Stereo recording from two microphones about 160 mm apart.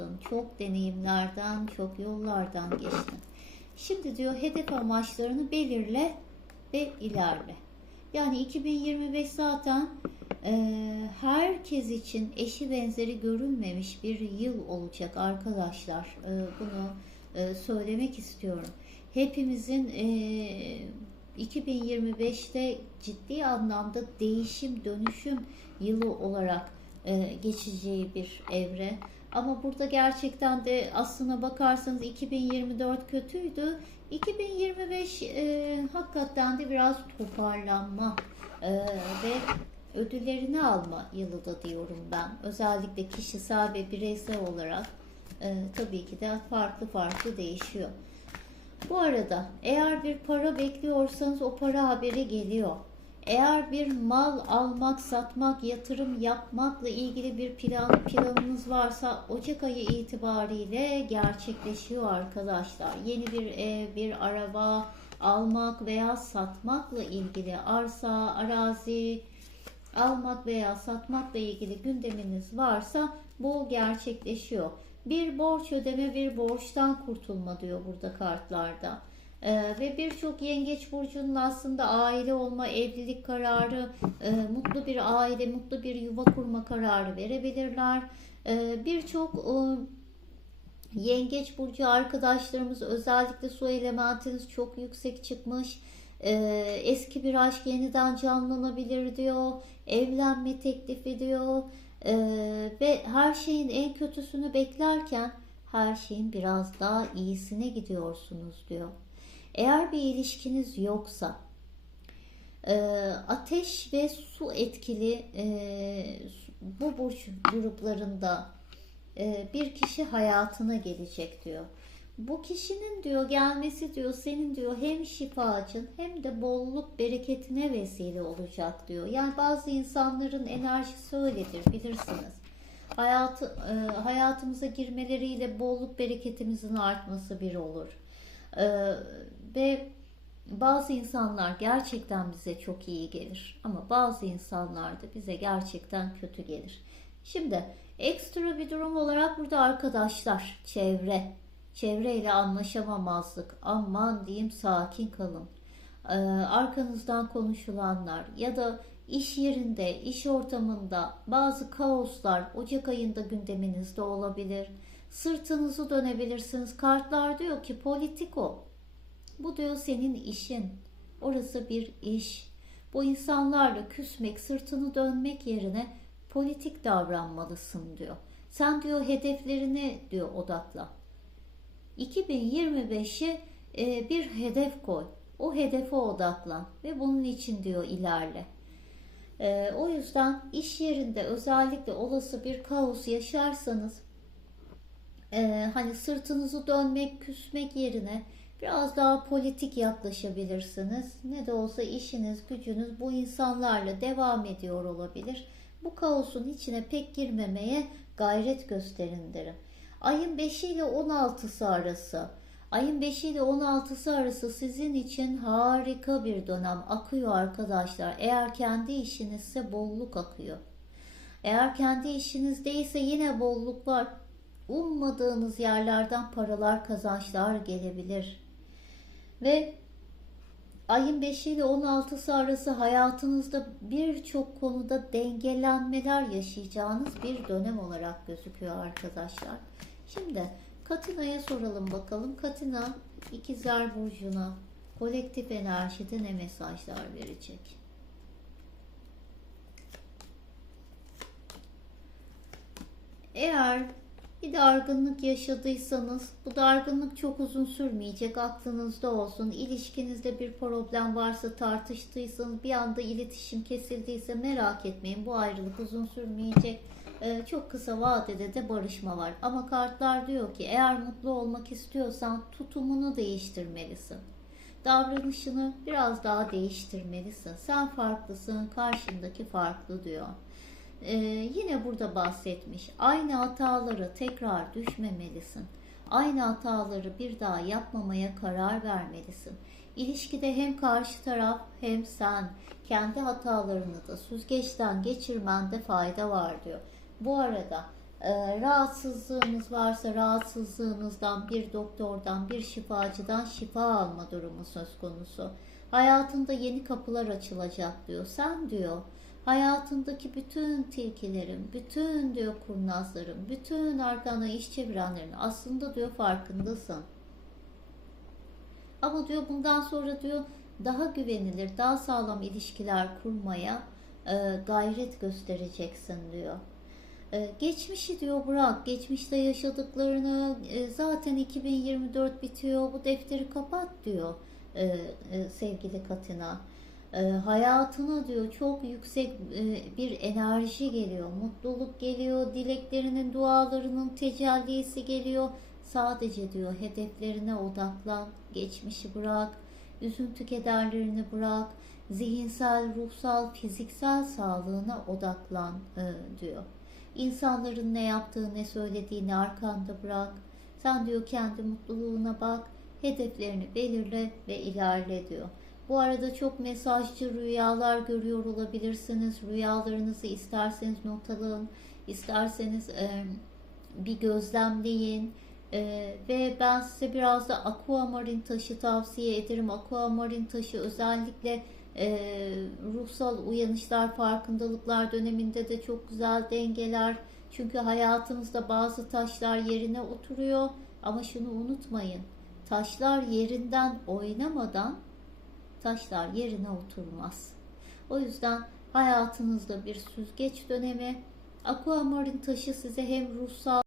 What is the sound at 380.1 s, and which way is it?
A woman's voice, 30° right (ahead or behind).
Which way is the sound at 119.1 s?
35° right (ahead or behind).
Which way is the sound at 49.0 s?
40° right (ahead or behind).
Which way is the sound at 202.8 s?
25° right (ahead or behind).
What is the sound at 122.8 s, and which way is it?
A woman's voice, 35° right (ahead or behind).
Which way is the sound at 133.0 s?
40° right (ahead or behind).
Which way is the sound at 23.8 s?
40° right (ahead or behind).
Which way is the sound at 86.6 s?
35° right (ahead or behind).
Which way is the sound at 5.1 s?
40° right (ahead or behind).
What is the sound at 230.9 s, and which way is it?
A woman's voice, 25° right (ahead or behind).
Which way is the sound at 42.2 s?
40° right (ahead or behind).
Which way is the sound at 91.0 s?
35° right (ahead or behind).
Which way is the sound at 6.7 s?
40° right (ahead or behind).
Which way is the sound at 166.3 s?
30° right (ahead or behind).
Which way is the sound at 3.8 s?
45° right (ahead or behind).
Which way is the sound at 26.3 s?
40° right (ahead or behind).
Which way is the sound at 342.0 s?
35° right (ahead or behind).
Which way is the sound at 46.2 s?
40° right (ahead or behind).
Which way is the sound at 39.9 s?
40° right (ahead or behind).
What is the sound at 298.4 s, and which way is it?
A woman's voice, 25° right (ahead or behind).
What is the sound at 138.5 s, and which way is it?
A woman's voice, 35° right (ahead or behind).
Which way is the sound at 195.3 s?
30° right (ahead or behind).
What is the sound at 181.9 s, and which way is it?
Speech, 30° right (ahead or behind).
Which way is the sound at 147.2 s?
30° right (ahead or behind).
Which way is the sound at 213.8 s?
30° right (ahead or behind).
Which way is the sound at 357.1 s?
30° right (ahead or behind).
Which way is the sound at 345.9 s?
30° right (ahead or behind).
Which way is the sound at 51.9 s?
35° right (ahead or behind).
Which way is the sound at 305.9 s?
30° right (ahead or behind).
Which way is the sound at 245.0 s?
40° right (ahead or behind).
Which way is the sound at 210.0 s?
25° right (ahead or behind).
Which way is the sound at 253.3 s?
35° right (ahead or behind).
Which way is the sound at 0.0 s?
40° right (ahead or behind).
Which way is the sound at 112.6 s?
35° right (ahead or behind).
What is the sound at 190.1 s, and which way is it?
A woman's voice, 30° right (ahead or behind).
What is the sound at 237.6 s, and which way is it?
A woman's voice, 30° right (ahead or behind).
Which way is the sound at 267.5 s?
35° right (ahead or behind).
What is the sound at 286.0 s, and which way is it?
Speech, 35° right (ahead or behind).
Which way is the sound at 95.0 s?
35° right (ahead or behind).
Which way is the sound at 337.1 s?
30° right (ahead or behind).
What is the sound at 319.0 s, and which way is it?
A woman's voice, 30° right (ahead or behind).